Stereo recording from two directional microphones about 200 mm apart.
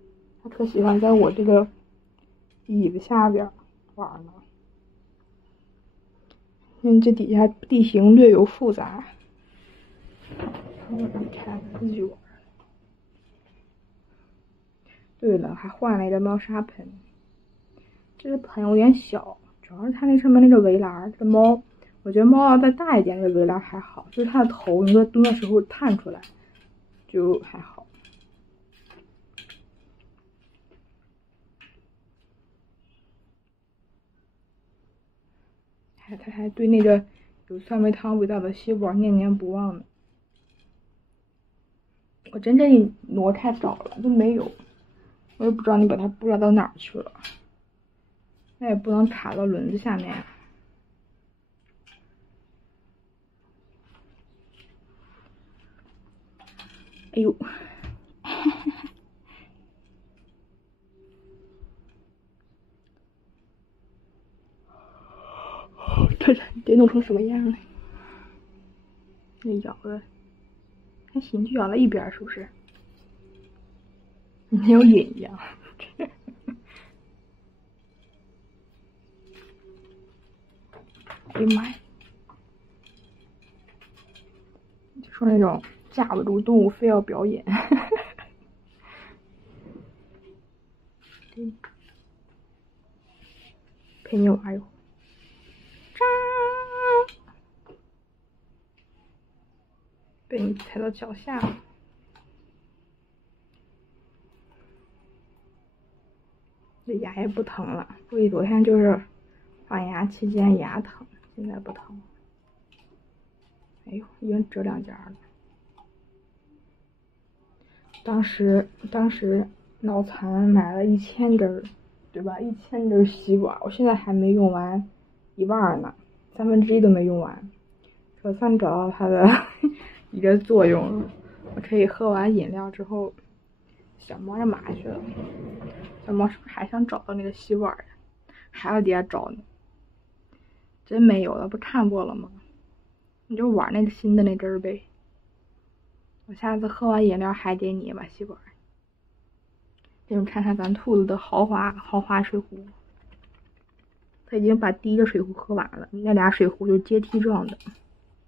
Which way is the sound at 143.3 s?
5° left (ahead or behind).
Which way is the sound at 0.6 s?
20° left (ahead or behind).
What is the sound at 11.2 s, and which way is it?
Speech, 20° left (ahead or behind).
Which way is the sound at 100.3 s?
5° left (ahead or behind).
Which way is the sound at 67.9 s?
10° left (ahead or behind).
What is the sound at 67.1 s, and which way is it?
Speech, 30° left (ahead or behind).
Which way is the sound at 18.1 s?
10° left (ahead or behind).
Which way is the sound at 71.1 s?
15° left (ahead or behind).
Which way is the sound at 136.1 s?
Centre (ahead or behind).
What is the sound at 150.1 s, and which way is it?
A woman's voice, centre (ahead or behind).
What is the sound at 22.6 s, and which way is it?
A woman's voice, 15° left (ahead or behind).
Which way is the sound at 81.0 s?
5° right (ahead or behind).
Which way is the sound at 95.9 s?
10° left (ahead or behind).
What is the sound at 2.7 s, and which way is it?
A woman's voice, 20° left (ahead or behind).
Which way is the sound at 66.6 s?
Centre (ahead or behind).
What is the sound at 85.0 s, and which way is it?
A woman's voice, 15° right (ahead or behind).